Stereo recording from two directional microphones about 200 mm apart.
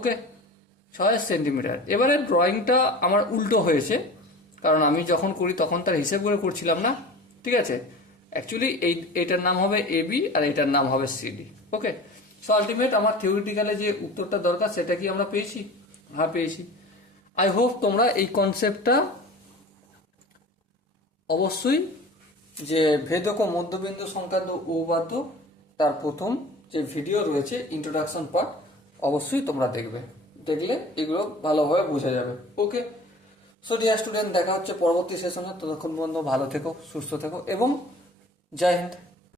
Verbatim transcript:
ওকে ছয় সেন্টিমিটার। এবারে ড্রয়িংটা আমার উল্টো হয়েছে, কারণ আমি যখন করি তখন তার হিসেব করে করছিলাম না, ঠিক আছে। অ্যাকচুয়ালি এই এটার নাম হবে এ বি আর এটার নাম হবে সিডি। ওকে, সো আলটিমেট আমার থিওরিটিক্যালে যে উত্তরটা দরকার সেটা কি আমরা পেয়েছি? হ্যাঁ পেয়েছি। আই হোপ তোমরা এই কনসেপ্টটা অবশ্যই যে ভেদক ও মধ্যবিন্দু সংক্রান্ত উপপাদ্য তার প্রথম যে ভিডিও রয়েছে ইন্ট্রোডাকশন পার্ট অবশ্যই তোমরা দেখবে, দেখলে এগুলো ভালোভাবে বোঝা যাবে। ওকে, সো ডিয়ার স্টুডেন্ট, দেখা হচ্ছে পরবর্তী সেশনে। ততক্ষণ পর্যন্ত ভালো থেকো, সুস্থ থেকো এবং জয় হিন্দ।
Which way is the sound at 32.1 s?
45° left (ahead or behind).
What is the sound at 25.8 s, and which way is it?
Speech, 15° left (ahead or behind).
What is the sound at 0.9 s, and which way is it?
A man's voice, 45° left (ahead or behind).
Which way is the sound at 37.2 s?
15° left (ahead or behind).